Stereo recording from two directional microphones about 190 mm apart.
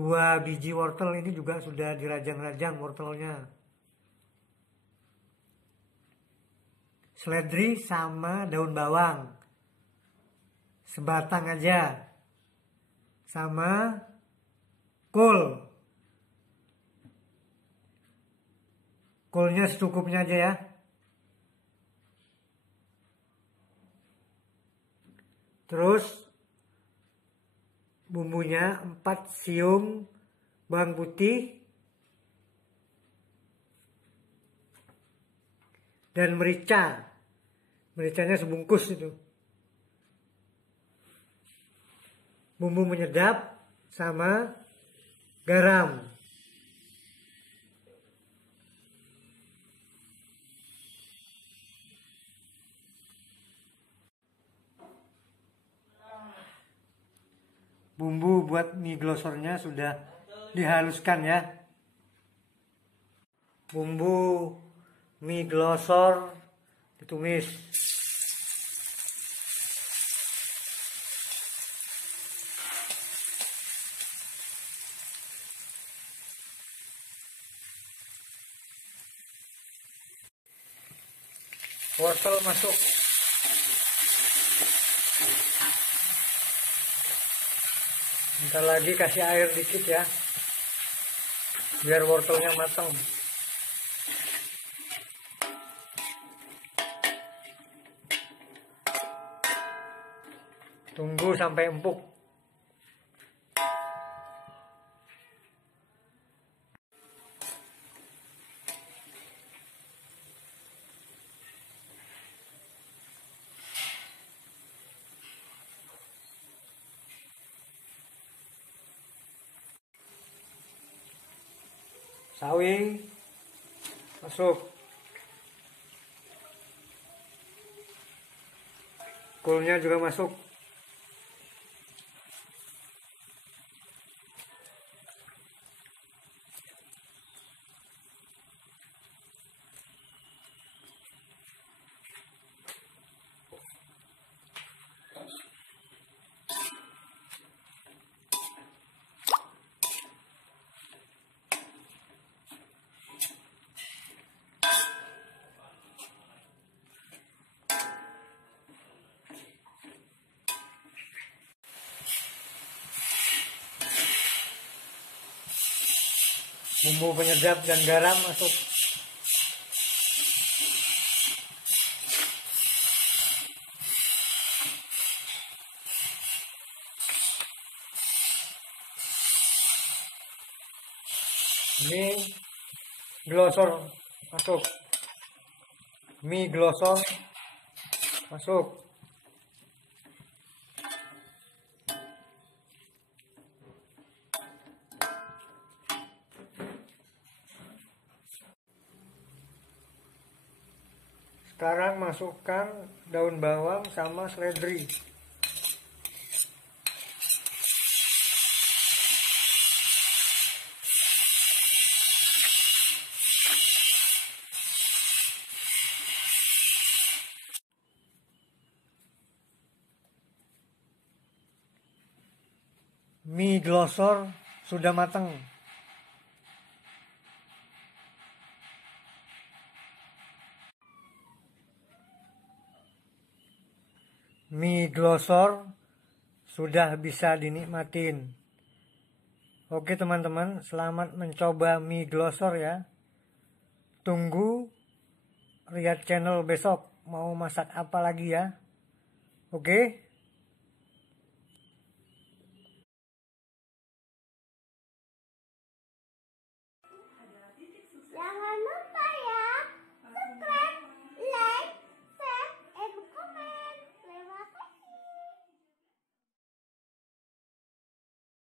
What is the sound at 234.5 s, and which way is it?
Speech, 10° right (ahead or behind).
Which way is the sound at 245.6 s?
10° right (ahead or behind).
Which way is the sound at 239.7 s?
10° right (ahead or behind).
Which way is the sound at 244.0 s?
10° right (ahead or behind).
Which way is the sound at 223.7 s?
10° right (ahead or behind).